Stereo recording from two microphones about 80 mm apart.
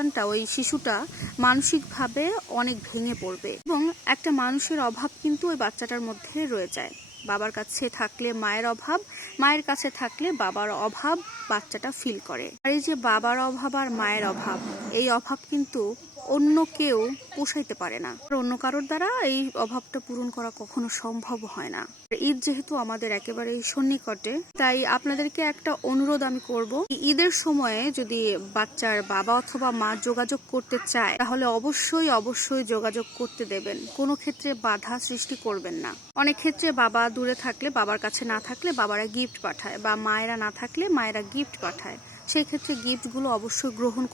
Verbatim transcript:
ওই শিশুটা মানসিকভাবে অনেক ভেঙে পড়বে এবং একটা মানুষের অভাব কিন্তু ওই বাচ্চাটার মধ্যে রয়ে যায়। বাবার কাছে থাকলে মায়ের অভাব, মায়ের কাছে থাকলে বাবার অভাব বাচ্চাটা ফিল করে। আর এই যে বাবার অভাব আর মায়ের অভাব, এই অভাব কিন্তু অন্য কেউ পোষাইতে পারে না, অন্য কারোর দ্বারা এই অভাবটা পূরণ করা কখনো সম্ভব হয় না। ঈদ যেহেতু আমাদের একেবারে সন্নিকটে, তাই আপনাদেরকে একটা অনুরোধ আমি করব, ঈদের সময়ে যদি বাচ্চার বাবা অথবা মা যোগাযোগ করতে চায় তাহলে অবশ্যই অবশ্যই যোগাযোগ করতে দেবেন, কোনো ক্ষেত্রে বাধা সৃষ্টি করবেন না। অনেক ক্ষেত্রে বাবা দূরে থাকলে, বাবার কাছে না থাকলে বাবারা গিফট পাঠায়, বা মায়েরা না থাকলে মায়েরা গিফট পাঠায়, সেই ক্ষেত্রে গিফটগুলো অবশ্যই গ্রহণ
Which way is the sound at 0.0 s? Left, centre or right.
Left.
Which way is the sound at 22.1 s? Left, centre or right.
Left.